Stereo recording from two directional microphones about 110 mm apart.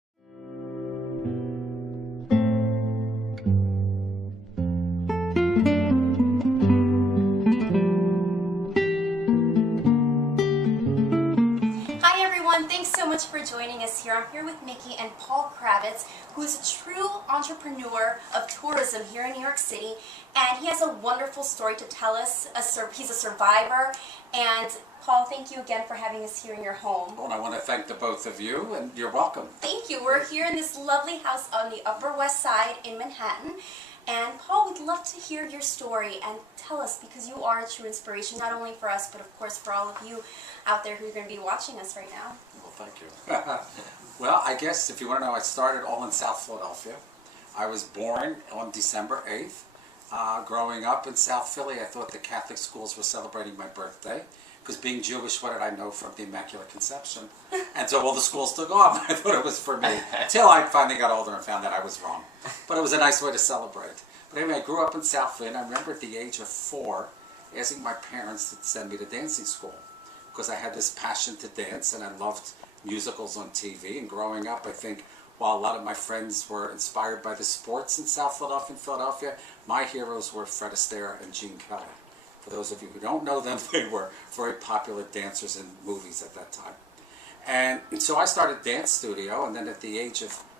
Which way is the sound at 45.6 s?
35° right (ahead or behind).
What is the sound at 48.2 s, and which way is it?
Speech, 20° right (ahead or behind).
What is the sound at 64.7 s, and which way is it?
Speech, 25° right (ahead or behind).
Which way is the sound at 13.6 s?
35° right (ahead or behind).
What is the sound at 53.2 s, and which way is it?
Speech, 30° right (ahead or behind).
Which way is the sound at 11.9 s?
35° right (ahead or behind).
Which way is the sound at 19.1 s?
40° right (ahead or behind).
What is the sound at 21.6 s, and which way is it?
A woman's voice, 35° right (ahead or behind).